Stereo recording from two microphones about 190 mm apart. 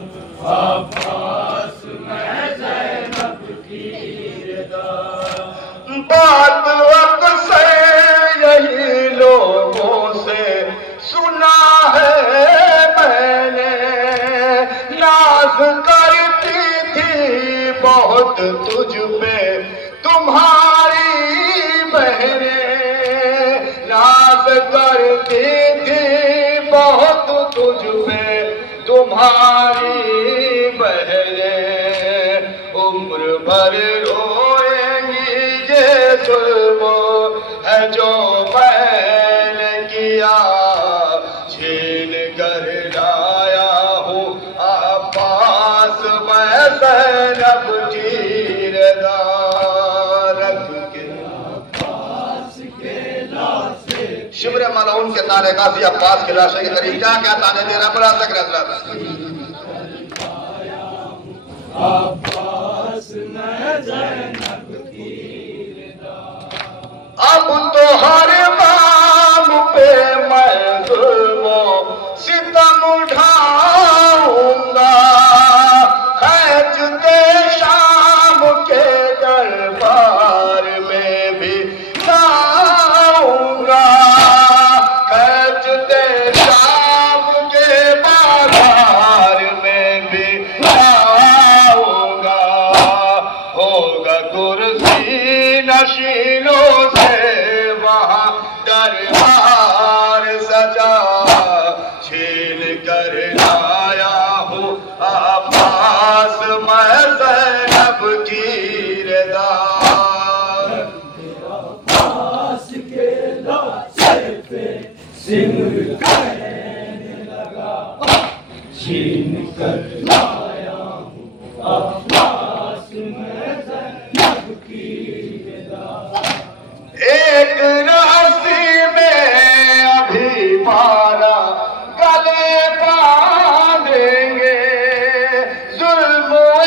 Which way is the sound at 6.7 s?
50° left (ahead or behind).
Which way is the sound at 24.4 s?
55° left (ahead or behind).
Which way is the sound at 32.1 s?
60° left (ahead or behind).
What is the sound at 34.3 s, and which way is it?
Chant, 60° left (ahead or behind).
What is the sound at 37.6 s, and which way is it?
Music, 60° left (ahead or behind).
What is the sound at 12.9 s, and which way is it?
Singing, 55° left (ahead or behind).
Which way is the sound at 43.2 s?
65° left (ahead or behind).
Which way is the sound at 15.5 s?
55° left (ahead or behind).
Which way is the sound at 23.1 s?
55° left (ahead or behind).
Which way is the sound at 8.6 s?
55° left (ahead or behind).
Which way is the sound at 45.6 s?
60° left (ahead or behind).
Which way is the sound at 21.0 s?
55° left (ahead or behind).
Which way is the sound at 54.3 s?
55° left (ahead or behind).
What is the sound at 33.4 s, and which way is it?
Mantra, 60° left (ahead or behind).